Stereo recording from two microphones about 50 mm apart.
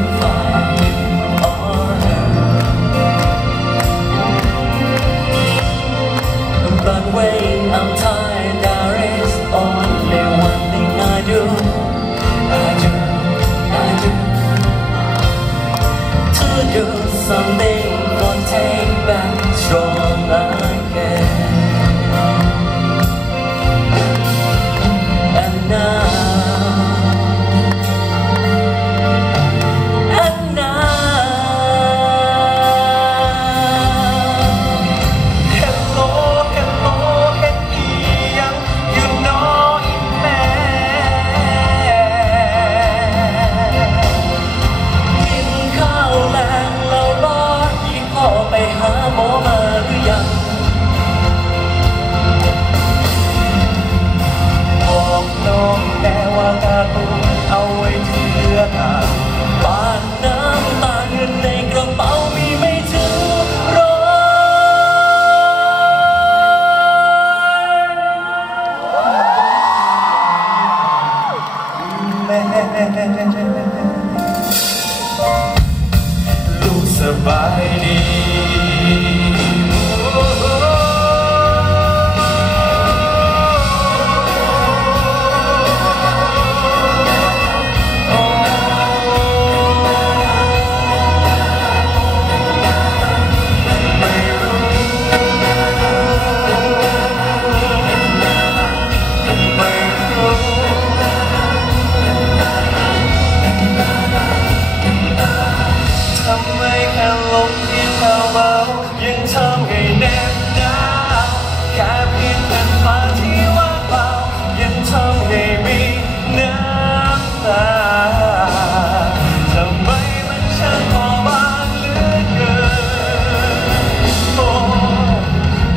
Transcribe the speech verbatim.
But when I'm tired, there is only one thing I do. I do, I do. To do something for take back strong again. And now, and now, hello, hello, Hedian, you know it best. กินข้าวแลงแล้วรอที่พ่อไปหาหมอมาหรือยังบอกน้องแน่ว่าการตุนเอาไว้เชื่อทางบ้านน้ำตาเงินในกระเป๋ามีไม่ถึงร้อยแม่ลูกสบายดียังทำให้แน่นหนาแค่เพียงแผ่นผ้าที่ว่างเปล่ายังทำให้มีน้ำตาทำไมมันช่างพอบางเหลือเกินโอ้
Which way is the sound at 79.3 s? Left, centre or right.
Centre.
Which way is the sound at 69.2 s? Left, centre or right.
Left.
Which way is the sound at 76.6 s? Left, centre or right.
Centre.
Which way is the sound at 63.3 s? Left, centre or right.
Centre.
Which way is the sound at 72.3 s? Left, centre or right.
Centre.